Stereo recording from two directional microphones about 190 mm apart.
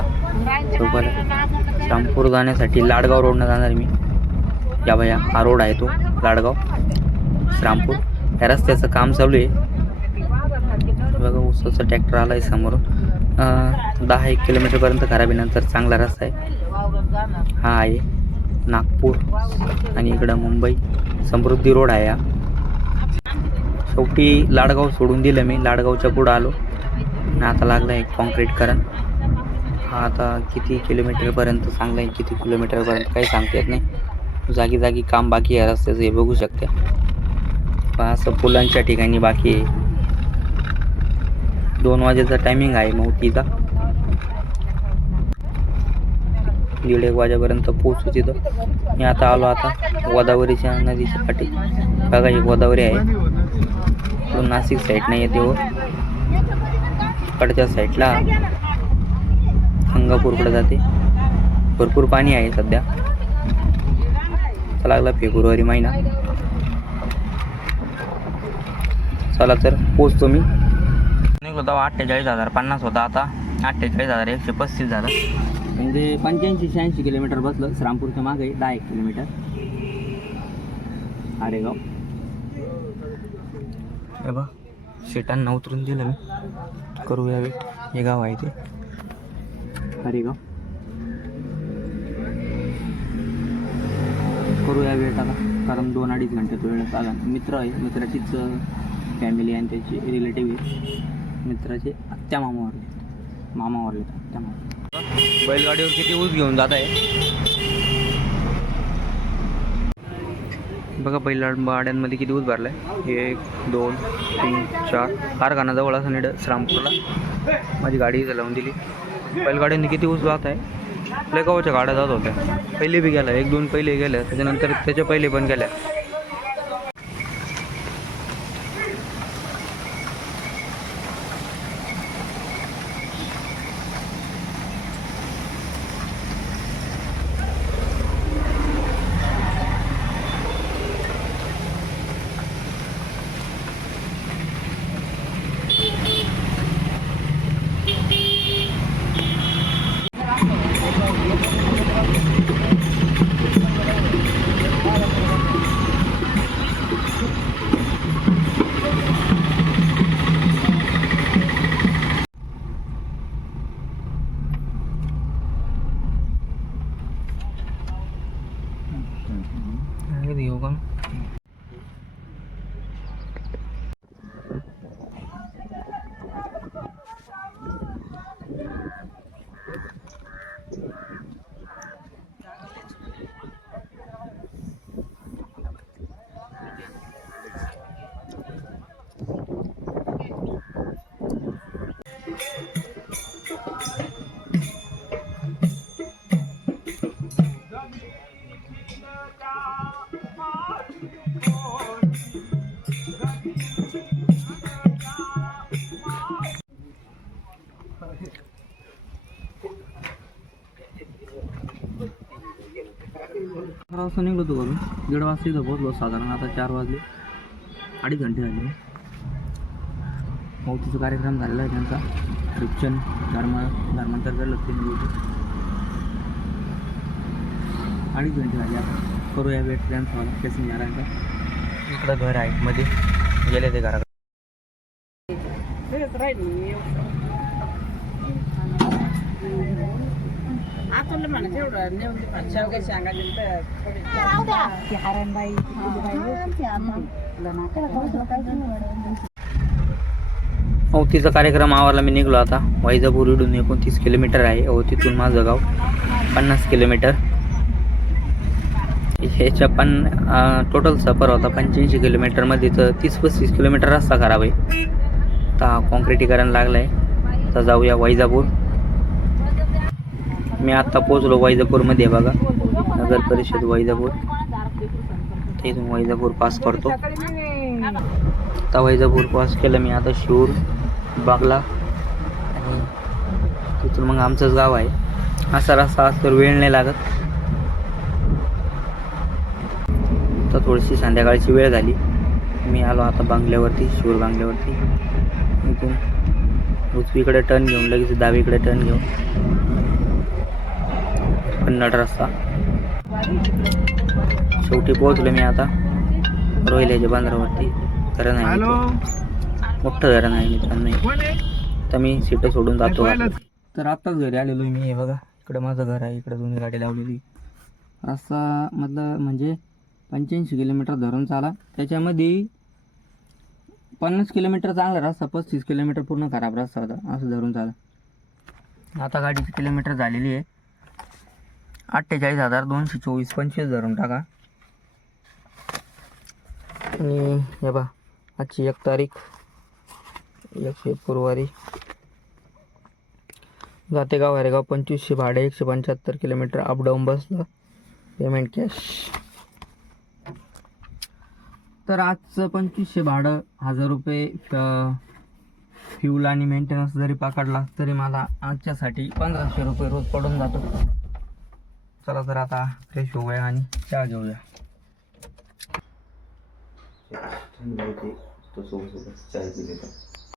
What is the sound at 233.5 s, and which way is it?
Speech, 5° right (ahead or behind).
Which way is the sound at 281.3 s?
20° right (ahead or behind).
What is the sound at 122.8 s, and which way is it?
Speech, 15° right (ahead or behind).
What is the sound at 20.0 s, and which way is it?
Speech, 10° right (ahead or behind).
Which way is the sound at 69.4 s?
10° right (ahead or behind).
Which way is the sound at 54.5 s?
5° right (ahead or behind).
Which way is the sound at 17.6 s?
10° right (ahead or behind).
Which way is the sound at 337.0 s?
20° left (ahead or behind).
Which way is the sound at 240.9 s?
50° left (ahead or behind).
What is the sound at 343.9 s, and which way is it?
Speech, 25° left (ahead or behind).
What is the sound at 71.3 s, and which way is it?
Speech, centre (ahead or behind).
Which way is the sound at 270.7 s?
10° right (ahead or behind).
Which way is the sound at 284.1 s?
15° right (ahead or behind).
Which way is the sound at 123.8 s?
5° right (ahead or behind).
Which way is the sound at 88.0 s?
45° right (ahead or behind).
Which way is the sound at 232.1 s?
15° left (ahead or behind).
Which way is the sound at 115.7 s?
5° right (ahead or behind).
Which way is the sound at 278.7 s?
20° right (ahead or behind).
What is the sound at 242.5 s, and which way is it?
Speech, 50° left (ahead or behind).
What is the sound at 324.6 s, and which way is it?
Speech, 35° left (ahead or behind).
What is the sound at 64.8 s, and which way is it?
Speech, 10° right (ahead or behind).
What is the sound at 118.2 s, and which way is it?
Speech, 5° right (ahead or behind).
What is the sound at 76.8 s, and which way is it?
Speech, 15° left (ahead or behind).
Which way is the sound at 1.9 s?
5° right (ahead or behind).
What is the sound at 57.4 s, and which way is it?
Speech, 10° right (ahead or behind).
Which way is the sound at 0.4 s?
40° left (ahead or behind).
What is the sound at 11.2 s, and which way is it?
Speech, 10° right (ahead or behind).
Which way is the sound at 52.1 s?
5° right (ahead or behind).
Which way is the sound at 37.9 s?
Centre (ahead or behind).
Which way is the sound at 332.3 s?
5° right (ahead or behind).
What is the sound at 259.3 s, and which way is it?
Speech, 10° right (ahead or behind).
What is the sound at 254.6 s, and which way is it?
Speech, 10° right (ahead or behind).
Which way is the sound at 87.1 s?
25° right (ahead or behind).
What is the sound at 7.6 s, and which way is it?
Speech, 10° right (ahead or behind).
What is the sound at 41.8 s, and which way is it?
Speech, 5° right (ahead or behind).